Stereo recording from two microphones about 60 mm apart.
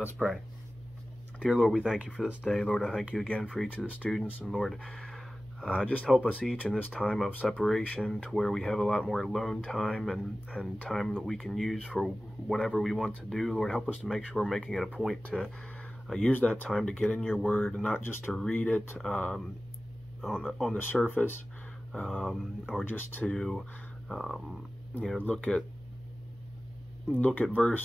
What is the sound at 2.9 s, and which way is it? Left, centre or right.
Speech, centre.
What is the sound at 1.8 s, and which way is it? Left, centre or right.
Speech, right.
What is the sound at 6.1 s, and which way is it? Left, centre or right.
Speech, centre.